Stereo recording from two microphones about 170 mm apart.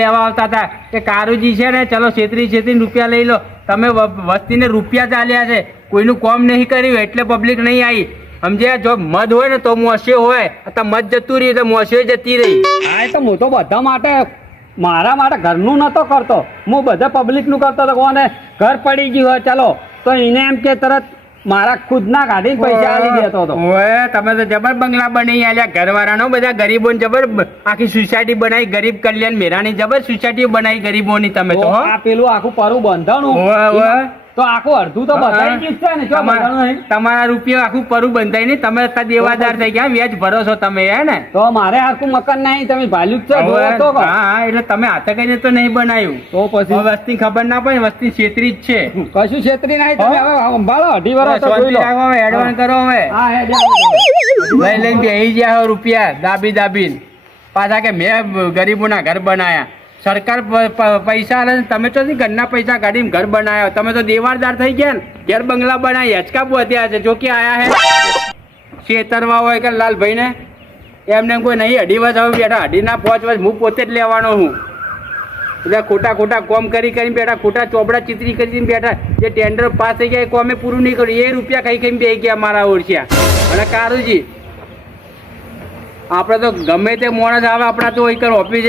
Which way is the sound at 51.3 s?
Centre (ahead or behind).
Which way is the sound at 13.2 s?
45° left (ahead or behind).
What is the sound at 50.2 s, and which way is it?
Speech, 45° left (ahead or behind).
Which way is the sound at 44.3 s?
15° right (ahead or behind).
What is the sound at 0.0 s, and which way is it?
A man's voice, centre (ahead or behind).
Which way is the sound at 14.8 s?
20° left (ahead or behind).